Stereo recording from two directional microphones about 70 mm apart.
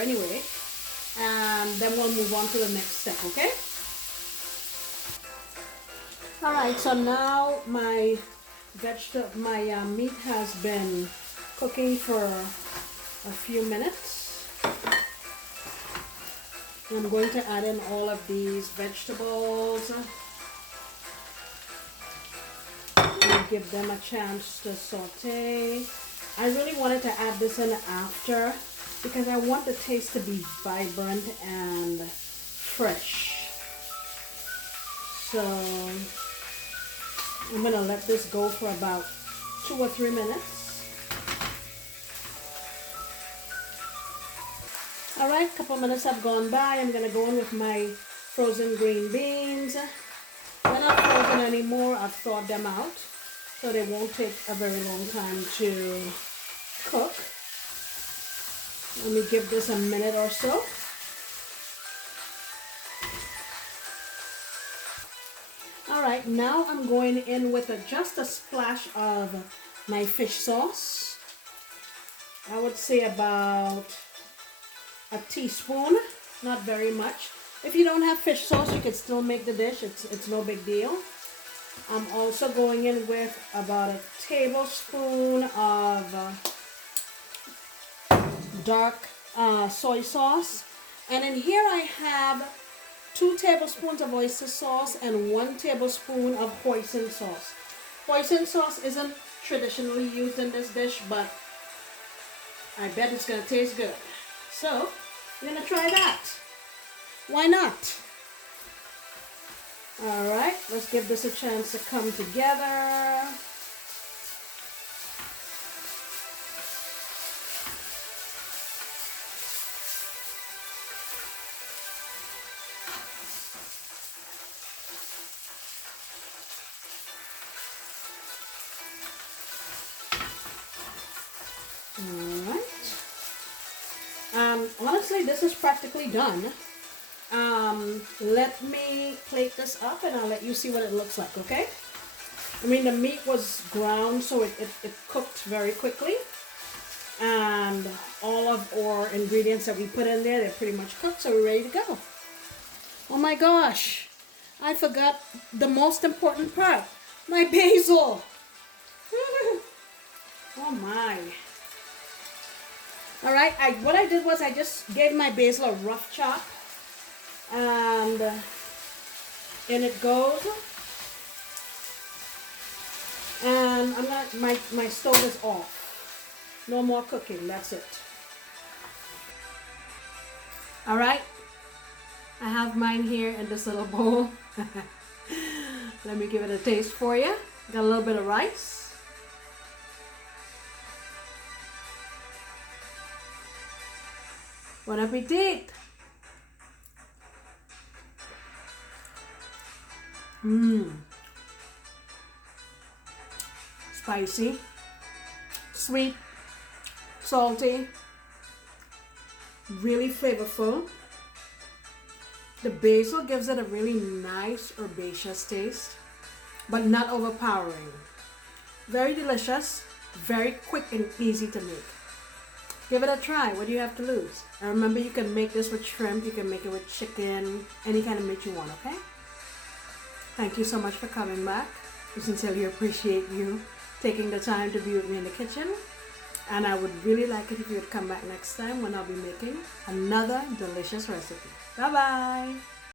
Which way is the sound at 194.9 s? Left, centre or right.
Left.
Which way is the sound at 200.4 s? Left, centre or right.
Left.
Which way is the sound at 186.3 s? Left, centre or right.
Centre.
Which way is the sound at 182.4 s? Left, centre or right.
Left.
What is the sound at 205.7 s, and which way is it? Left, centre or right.
Music, left.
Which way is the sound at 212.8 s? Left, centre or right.
Left.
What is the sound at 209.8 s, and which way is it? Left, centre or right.
A woman's voice, left.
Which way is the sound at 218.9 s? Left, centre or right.
Left.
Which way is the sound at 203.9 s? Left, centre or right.
Left.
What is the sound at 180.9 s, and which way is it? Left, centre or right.
A woman's voice, left.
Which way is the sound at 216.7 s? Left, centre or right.
Left.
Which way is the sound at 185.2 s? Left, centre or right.
Left.